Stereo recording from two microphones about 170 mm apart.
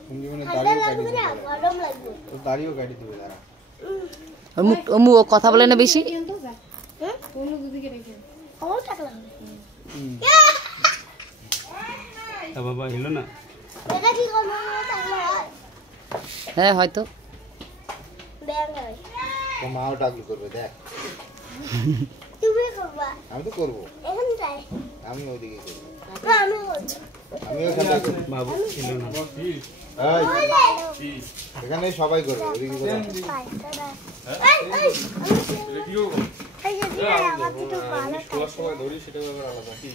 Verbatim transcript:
তুমি মানে দাড়িও কাটি দিবে গরম লাগবে তো দাড়িও কাটি দিবে দাঁড়া আমু আমু কথা বলে না বেশি হ্যাঁ কোন দুদিকে রেখে ও টাকা লাগবে তা বাবা হলো না এটা কি করব টাকা হ্যাঁ হয়তো ব্যাং হয় তো মাও টাকলু করবে দেখ তুমি করবা আমি তো করব এখন যাই আমি ওইদিকে করব আমি আমি ওখানে বাবু ছিল না এই এখানে সবাই করবে ওইদিকে করবে এই এই রেডিও এই যে আমার তো ভালো সবাই ধরি সেটা ব্যাপার আলাদা কি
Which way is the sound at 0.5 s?
30° left (ahead or behind).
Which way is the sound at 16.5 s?
25° right (ahead or behind).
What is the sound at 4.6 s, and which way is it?
Speech, 20° right (ahead or behind).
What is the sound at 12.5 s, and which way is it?
Speech, 10° left (ahead or behind).